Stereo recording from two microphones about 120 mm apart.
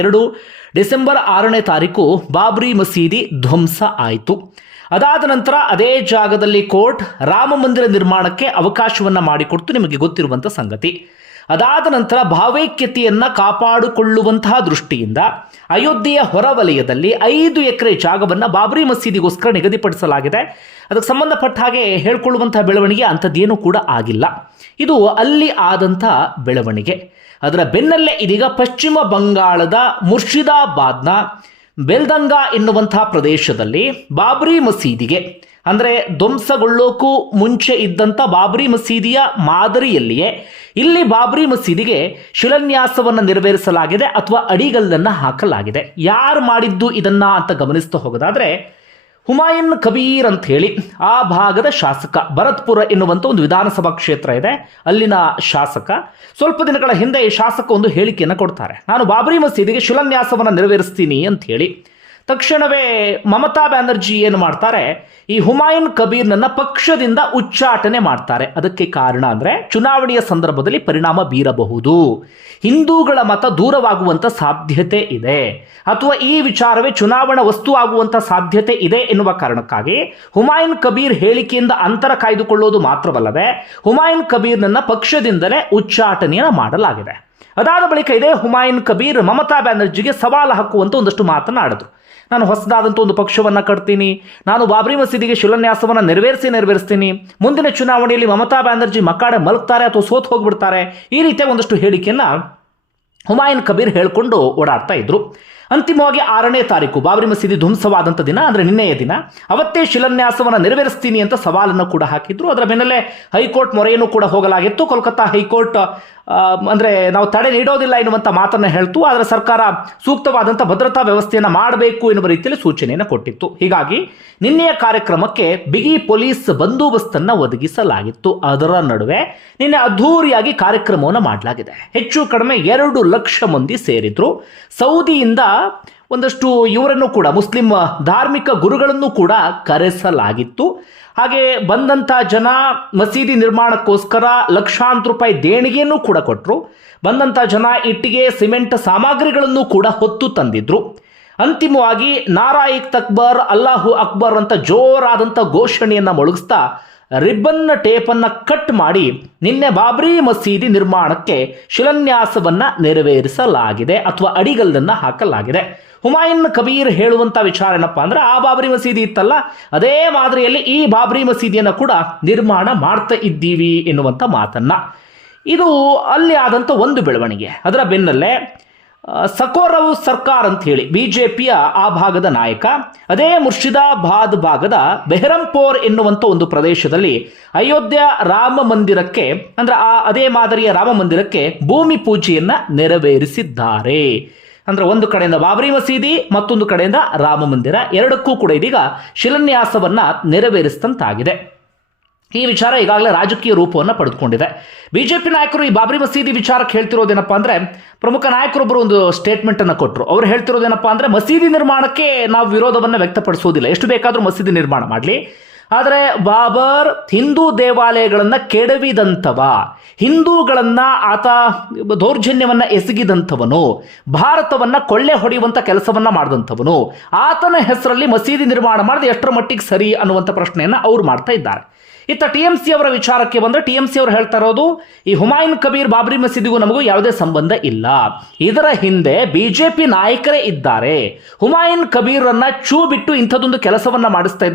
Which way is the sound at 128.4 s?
35° left (ahead or behind).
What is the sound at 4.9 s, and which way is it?
A man's voice, 45° left (ahead or behind).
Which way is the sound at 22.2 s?
40° left (ahead or behind).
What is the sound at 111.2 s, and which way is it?
Speech, 30° left (ahead or behind).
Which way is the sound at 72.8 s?
30° left (ahead or behind).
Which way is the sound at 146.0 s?
40° left (ahead or behind).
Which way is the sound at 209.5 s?
30° left (ahead or behind).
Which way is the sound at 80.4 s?
20° left (ahead or behind).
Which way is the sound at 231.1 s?
30° left (ahead or behind).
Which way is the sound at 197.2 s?
50° left (ahead or behind).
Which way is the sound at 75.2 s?
25° left (ahead or behind).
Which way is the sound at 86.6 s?
25° left (ahead or behind).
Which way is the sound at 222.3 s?
40° left (ahead or behind).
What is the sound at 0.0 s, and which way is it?
A man's voice, 40° left (ahead or behind).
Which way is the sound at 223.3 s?
45° left (ahead or behind).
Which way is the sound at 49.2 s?
30° left (ahead or behind).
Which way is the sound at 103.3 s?
25° left (ahead or behind).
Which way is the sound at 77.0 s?
20° left (ahead or behind).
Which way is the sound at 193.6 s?
55° left (ahead or behind).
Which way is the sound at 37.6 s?
45° left (ahead or behind).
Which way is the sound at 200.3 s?
35° left (ahead or behind).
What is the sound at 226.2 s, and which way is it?
A man's voice, 35° left (ahead or behind).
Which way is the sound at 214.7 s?
30° left (ahead or behind).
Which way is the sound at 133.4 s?
30° left (ahead or behind).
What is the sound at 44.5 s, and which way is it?
Speech, 35° left (ahead or behind).